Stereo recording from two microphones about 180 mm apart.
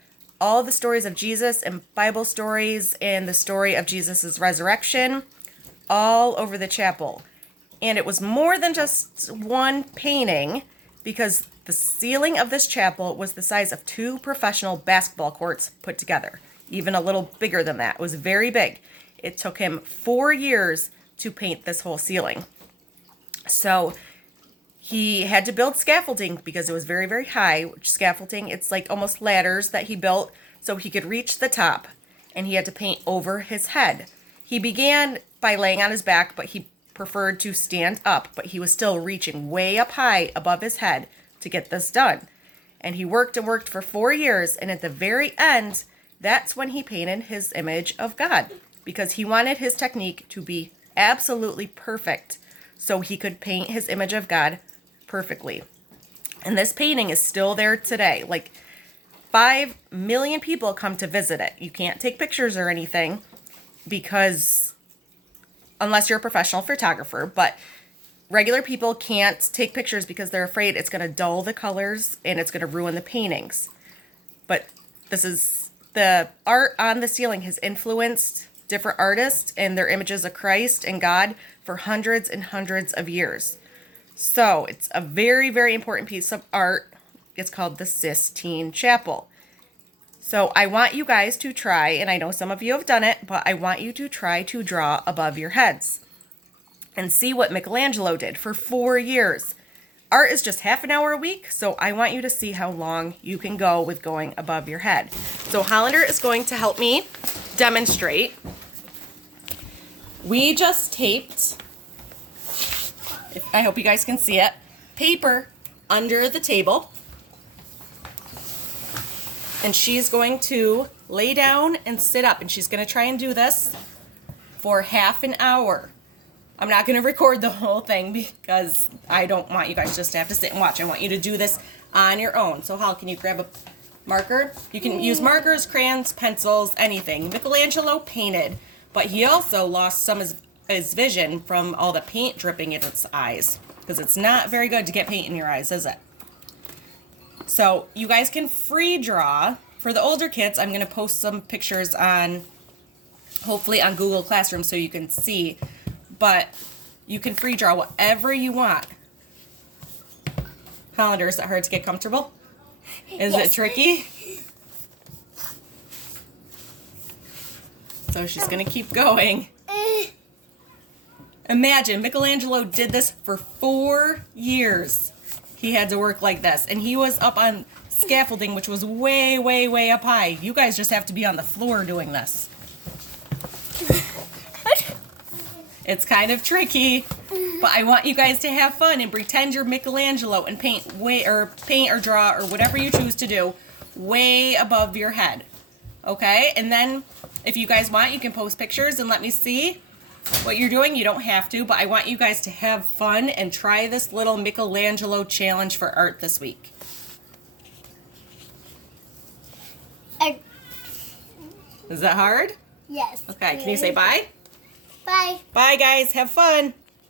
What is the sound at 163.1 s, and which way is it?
A woman's voice, 55° right (ahead or behind).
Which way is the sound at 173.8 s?
50° right (ahead or behind).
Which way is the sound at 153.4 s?
55° right (ahead or behind).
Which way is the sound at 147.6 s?
45° right (ahead or behind).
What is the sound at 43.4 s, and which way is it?
Speech, 5° right (ahead or behind).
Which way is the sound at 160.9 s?
55° right (ahead or behind).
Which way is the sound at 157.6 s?
55° right (ahead or behind).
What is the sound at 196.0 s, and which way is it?
Speech, 50° right (ahead or behind).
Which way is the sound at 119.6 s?
55° right (ahead or behind).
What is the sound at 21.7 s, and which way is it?
Speech, 10° right (ahead or behind).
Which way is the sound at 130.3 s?
60° right (ahead or behind).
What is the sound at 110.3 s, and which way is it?
A woman's voice, 35° right (ahead or behind).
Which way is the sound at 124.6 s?
60° right (ahead or behind).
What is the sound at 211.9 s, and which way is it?
A woman's voice, 60° right (ahead or behind).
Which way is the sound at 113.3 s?
40° right (ahead or behind).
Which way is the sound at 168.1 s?
60° right (ahead or behind).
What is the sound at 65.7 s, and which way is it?
A woman's voice, 5° right (ahead or behind).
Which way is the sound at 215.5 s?
55° right (ahead or behind).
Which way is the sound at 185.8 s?
55° right (ahead or behind).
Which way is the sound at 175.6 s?
55° right (ahead or behind).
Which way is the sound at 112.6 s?
30° right (ahead or behind).